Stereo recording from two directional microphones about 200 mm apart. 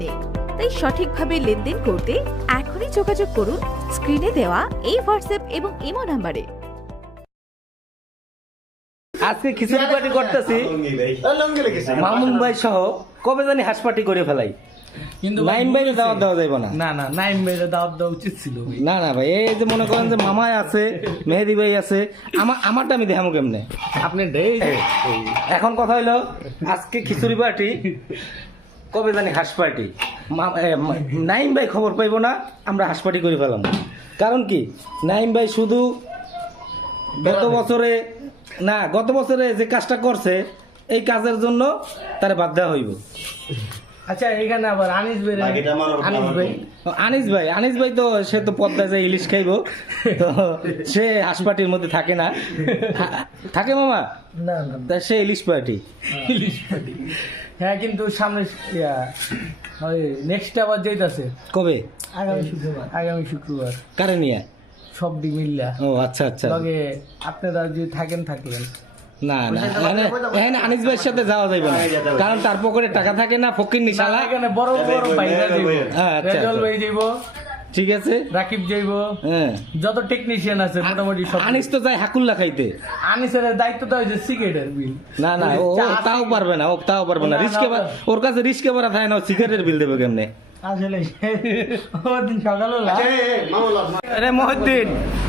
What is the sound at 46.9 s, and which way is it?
Speech, 25° right (ahead or behind).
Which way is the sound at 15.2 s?
25° right (ahead or behind).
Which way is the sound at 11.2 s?
30° right (ahead or behind).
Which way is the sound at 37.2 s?
25° right (ahead or behind).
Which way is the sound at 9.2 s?
10° right (ahead or behind).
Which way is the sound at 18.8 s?
25° right (ahead or behind).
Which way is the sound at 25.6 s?
20° right (ahead or behind).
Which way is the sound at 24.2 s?
30° right (ahead or behind).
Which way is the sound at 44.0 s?
10° left (ahead or behind).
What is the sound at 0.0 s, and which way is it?
Speech, centre (ahead or behind).